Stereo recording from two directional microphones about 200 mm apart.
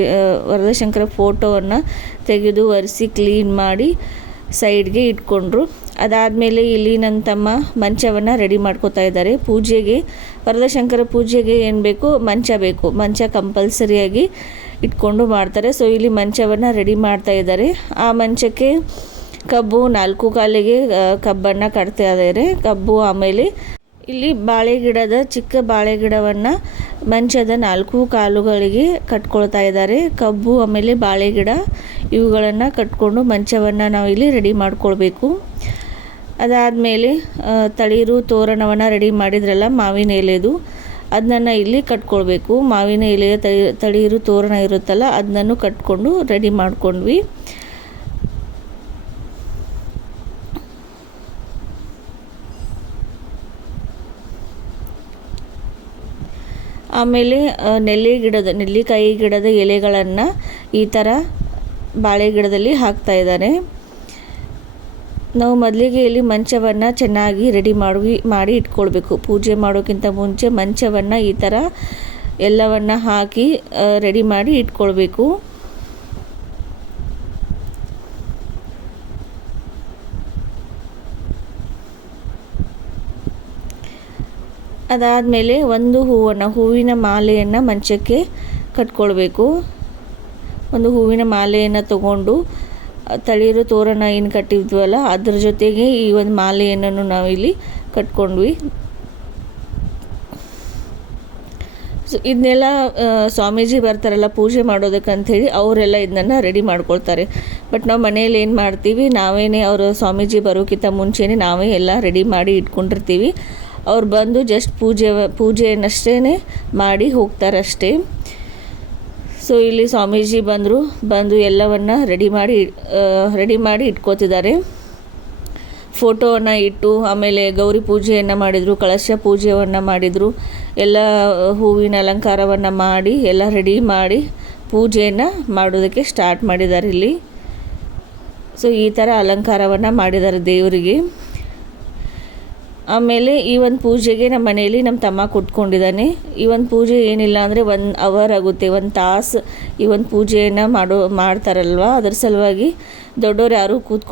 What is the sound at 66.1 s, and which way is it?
A woman's voice, 30° right (ahead or behind).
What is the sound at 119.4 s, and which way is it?
A woman's voice, 30° right (ahead or behind).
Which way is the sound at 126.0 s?
25° right (ahead or behind).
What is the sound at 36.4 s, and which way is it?
A woman's voice, 35° right (ahead or behind).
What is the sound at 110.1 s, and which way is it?
A woman's voice, 30° right (ahead or behind).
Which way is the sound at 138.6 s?
30° right (ahead or behind).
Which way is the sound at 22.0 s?
30° right (ahead or behind).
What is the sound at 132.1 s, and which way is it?
Speech, 30° right (ahead or behind).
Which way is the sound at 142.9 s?
30° right (ahead or behind).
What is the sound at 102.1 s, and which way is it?
Speech, 30° right (ahead or behind).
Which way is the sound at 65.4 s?
30° right (ahead or behind).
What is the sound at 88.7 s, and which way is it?
Speech, 30° right (ahead or behind).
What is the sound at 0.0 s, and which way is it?
A woman's voice, 35° right (ahead or behind).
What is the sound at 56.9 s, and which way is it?
A woman's voice, 35° right (ahead or behind).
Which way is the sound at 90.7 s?
30° right (ahead or behind).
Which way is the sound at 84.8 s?
35° right (ahead or behind).